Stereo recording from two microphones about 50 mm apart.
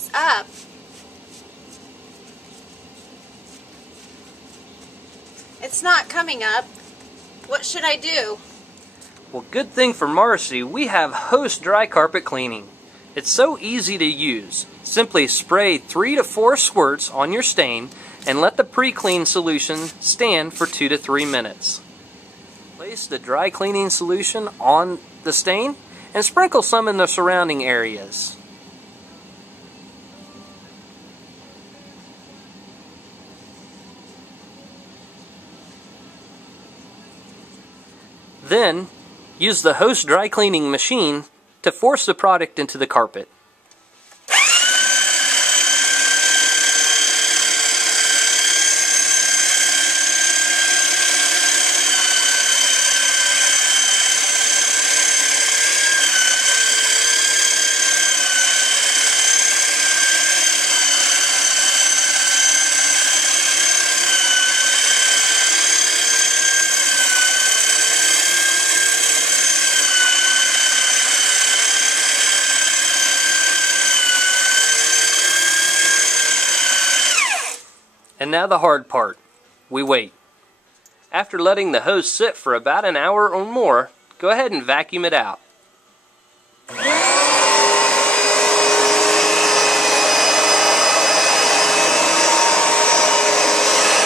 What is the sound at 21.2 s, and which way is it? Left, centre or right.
Speech, centre.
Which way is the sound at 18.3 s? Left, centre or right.
Right.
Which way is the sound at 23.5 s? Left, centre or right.
Right.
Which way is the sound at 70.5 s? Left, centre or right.
Centre.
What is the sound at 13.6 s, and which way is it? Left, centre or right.
Speech, right.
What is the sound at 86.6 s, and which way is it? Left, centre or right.
Vacuum cleaner, left.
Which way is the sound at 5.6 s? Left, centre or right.
Centre.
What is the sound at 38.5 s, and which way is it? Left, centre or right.
Speech, right.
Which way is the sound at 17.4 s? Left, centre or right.
Right.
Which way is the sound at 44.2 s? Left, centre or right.
Centre.